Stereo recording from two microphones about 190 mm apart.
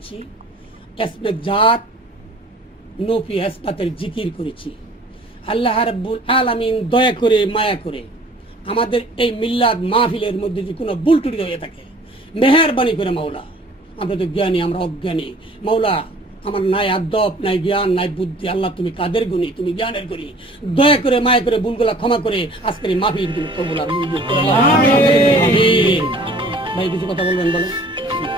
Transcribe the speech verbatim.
اسم জাত নফি ইসবাতের জিকির করেছি। আল্লাহ রাব্বুল আলামিন দয়া করে মায়া করে আমাদের এই মিলাদ মাহফিলের মধ্যে যদি কোনো ভুল ত্রুটি হয়ে থাকে মেহেরবানি করে মাওলা, আমরা তো জ্ঞানী, আমরা অজ্ঞানী, মাওলা আমার নাই আদব, নাই জ্ঞান, নাই বুদ্ধি, আল্লাহ তুমি কাদের গুণী, তুমি জ্ঞানের গুণী, দয়া করে মায়া করে ভুলগুলা ক্ষমা করে আজকের এই মাহফিল তুমি কবুল আর মঞ্জুর করো। আমিন। ভাই কিছু কথা বলবেন? বলো।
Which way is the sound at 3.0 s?
30° left (ahead or behind).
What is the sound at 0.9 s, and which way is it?
A man's voice, 25° left (ahead or behind).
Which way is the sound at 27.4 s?
25° right (ahead or behind).